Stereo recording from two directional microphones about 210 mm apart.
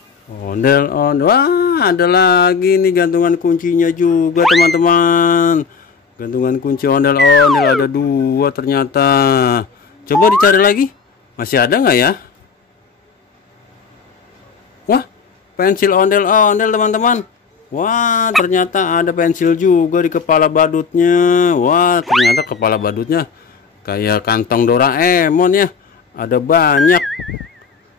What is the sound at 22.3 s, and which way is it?
Speech, 45° left (ahead or behind).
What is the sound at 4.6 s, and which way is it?
Speech, 50° left (ahead or behind).